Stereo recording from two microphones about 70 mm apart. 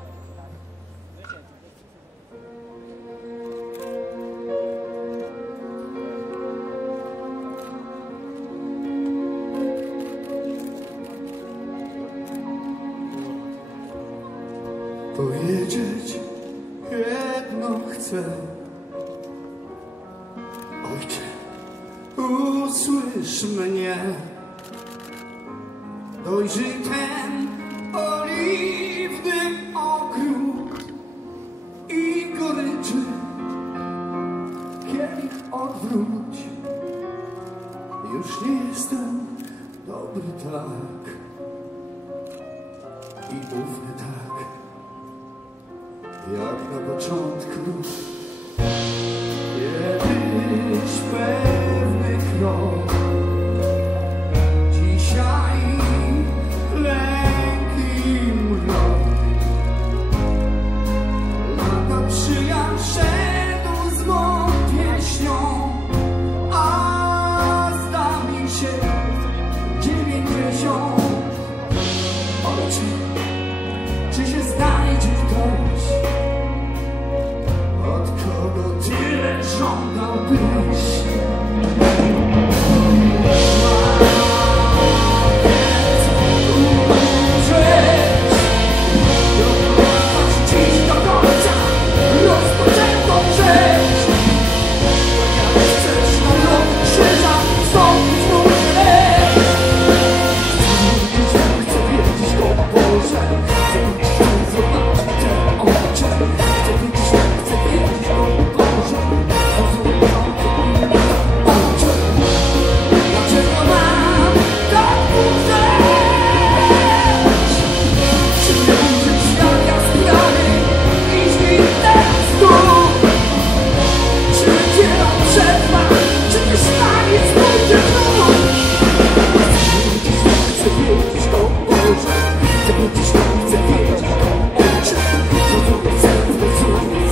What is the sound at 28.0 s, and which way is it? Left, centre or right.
Music, centre.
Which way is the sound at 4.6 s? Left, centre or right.
Right.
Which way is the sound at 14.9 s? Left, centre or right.
Right.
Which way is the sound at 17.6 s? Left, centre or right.
Right.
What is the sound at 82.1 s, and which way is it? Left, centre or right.
Music, right.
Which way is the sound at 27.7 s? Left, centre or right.
Right.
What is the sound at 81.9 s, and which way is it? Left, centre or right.
Music, centre.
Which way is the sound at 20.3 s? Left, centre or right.
Right.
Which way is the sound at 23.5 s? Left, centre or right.
Right.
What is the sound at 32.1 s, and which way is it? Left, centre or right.
Music, centre.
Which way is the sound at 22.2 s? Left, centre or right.
Right.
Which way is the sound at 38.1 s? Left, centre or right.
Centre.